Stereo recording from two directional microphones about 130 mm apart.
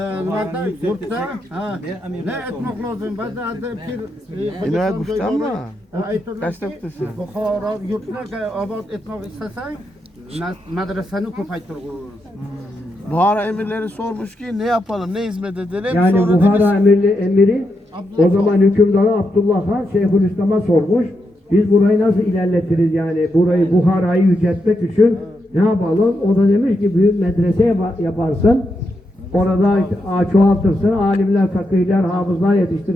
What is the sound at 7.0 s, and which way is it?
Speech, 10° right (ahead or behind).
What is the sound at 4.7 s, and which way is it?
Speech, centre (ahead or behind).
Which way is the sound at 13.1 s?
10° left (ahead or behind).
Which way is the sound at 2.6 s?
20° right (ahead or behind).